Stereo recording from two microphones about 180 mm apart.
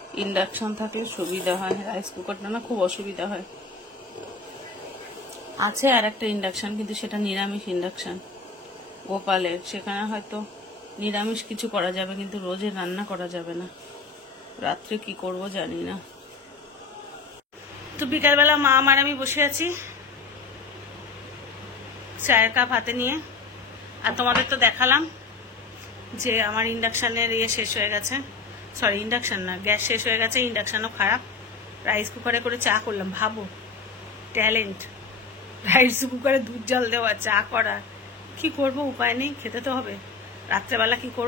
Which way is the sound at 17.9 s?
10° right (ahead or behind).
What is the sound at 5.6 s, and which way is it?
A woman's voice, 15° right (ahead or behind).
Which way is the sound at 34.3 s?
10° right (ahead or behind).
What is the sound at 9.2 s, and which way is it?
A woman's voice, centre (ahead or behind).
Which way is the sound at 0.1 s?
5° right (ahead or behind).